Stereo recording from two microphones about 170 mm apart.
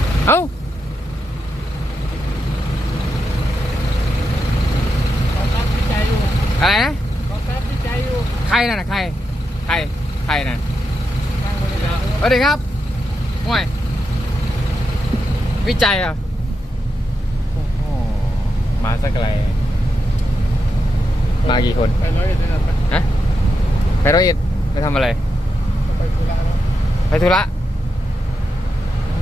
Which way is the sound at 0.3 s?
15° left (ahead or behind).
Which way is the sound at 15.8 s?
5° left (ahead or behind).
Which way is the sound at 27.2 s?
5° left (ahead or behind).